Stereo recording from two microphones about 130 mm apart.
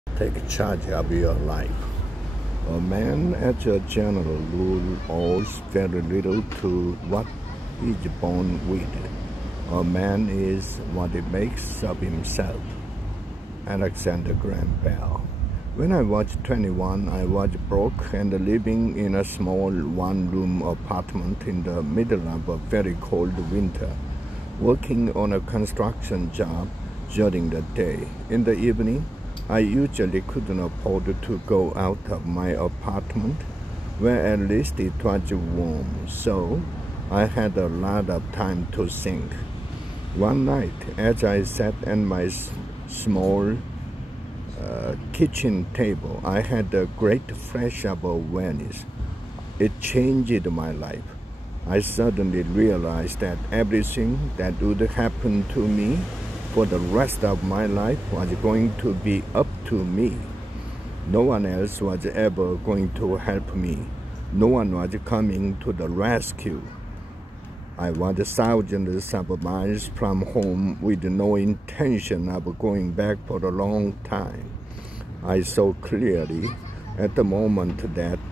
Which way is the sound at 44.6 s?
15° right (ahead or behind).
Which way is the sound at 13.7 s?
15° right (ahead or behind).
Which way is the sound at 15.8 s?
15° right (ahead or behind).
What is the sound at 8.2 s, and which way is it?
Speech, 10° right (ahead or behind).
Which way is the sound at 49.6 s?
15° right (ahead or behind).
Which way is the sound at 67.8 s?
15° right (ahead or behind).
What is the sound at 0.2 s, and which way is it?
Speech, 10° right (ahead or behind).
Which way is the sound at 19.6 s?
15° right (ahead or behind).